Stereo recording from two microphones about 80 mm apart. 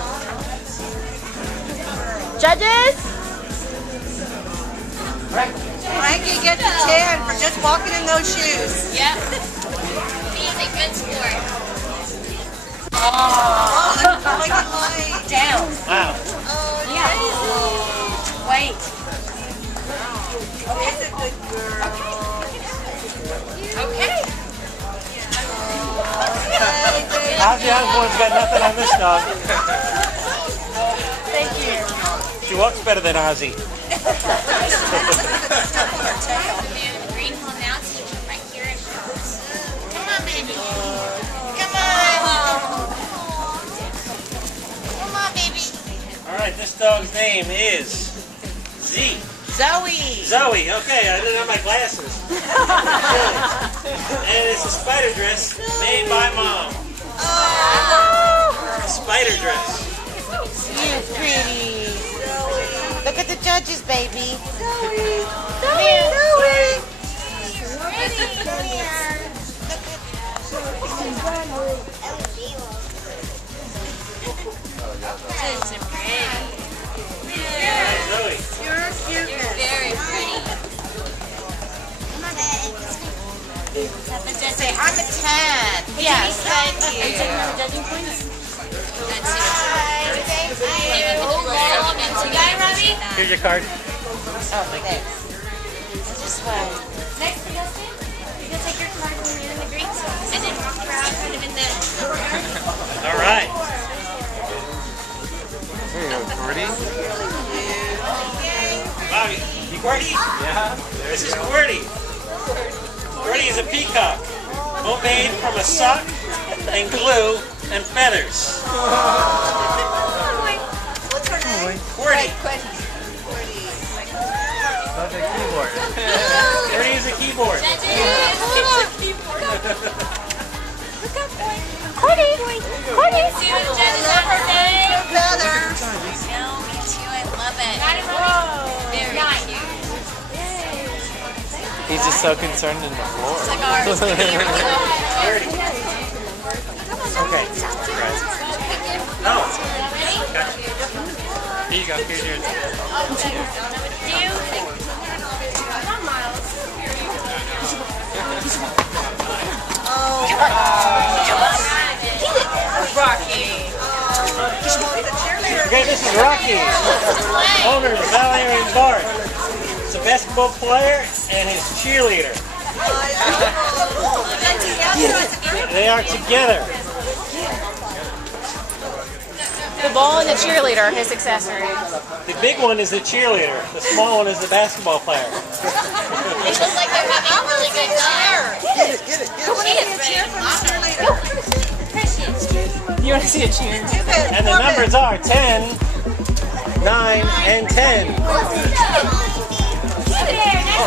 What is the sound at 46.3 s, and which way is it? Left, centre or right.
Speech, centre.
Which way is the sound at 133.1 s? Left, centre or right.
Right.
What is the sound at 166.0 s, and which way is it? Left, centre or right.
Speech, centre.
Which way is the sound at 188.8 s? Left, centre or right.
Centre.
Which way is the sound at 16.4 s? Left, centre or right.
Centre.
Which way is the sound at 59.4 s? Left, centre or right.
Centre.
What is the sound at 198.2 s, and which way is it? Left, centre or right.
Speech, centre.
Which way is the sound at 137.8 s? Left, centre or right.
Right.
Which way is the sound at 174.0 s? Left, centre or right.
Centre.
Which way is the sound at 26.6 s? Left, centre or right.
Centre.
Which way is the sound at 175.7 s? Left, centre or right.
Left.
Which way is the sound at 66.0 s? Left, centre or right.
Centre.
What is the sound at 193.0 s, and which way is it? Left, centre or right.
Speech, centre.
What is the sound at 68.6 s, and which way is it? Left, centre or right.
A child's voice, centre.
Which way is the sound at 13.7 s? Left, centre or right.
Centre.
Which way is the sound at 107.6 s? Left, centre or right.
Centre.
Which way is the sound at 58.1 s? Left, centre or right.
Centre.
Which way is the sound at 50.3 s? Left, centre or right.
Left.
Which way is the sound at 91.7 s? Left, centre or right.
Centre.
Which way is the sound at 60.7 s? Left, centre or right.
Centre.